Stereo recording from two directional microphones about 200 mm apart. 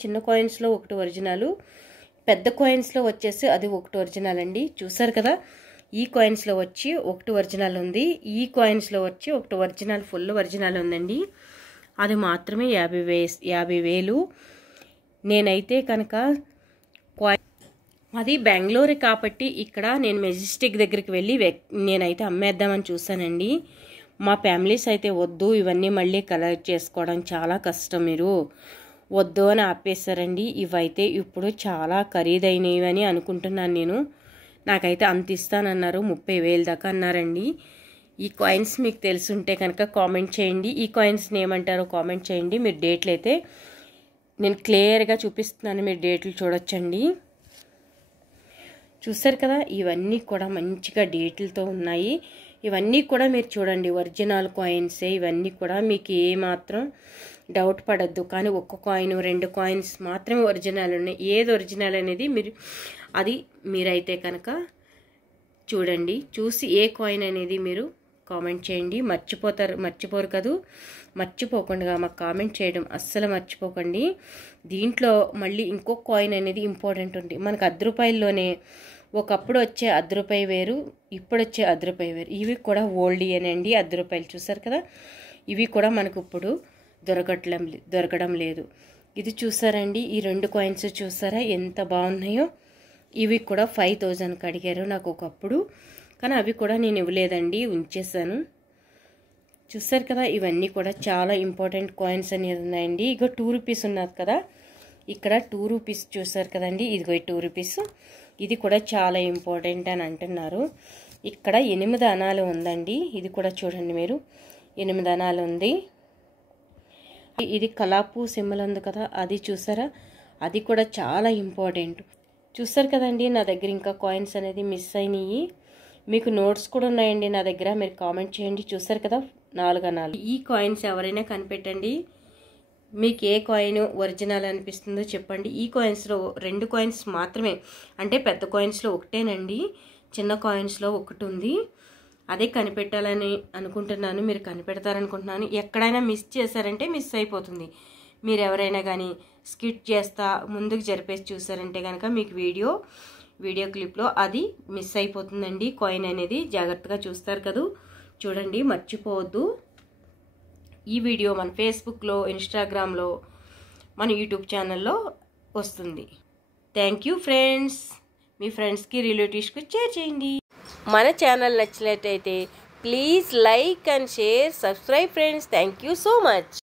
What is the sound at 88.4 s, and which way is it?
A woman's voice, 5° right (ahead or behind).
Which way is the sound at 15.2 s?
5° right (ahead or behind).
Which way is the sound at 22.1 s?
Centre (ahead or behind).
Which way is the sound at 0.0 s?
10° right (ahead or behind).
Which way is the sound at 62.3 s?
5° right (ahead or behind).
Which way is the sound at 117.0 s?
5° right (ahead or behind).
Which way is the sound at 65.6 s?
5° right (ahead or behind).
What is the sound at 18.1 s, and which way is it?
Speech, 5° right (ahead or behind).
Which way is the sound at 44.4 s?
5° right (ahead or behind).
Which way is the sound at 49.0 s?
5° right (ahead or behind).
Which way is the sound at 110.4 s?
10° right (ahead or behind).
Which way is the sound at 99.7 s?
10° right (ahead or behind).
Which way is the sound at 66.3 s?
5° right (ahead or behind).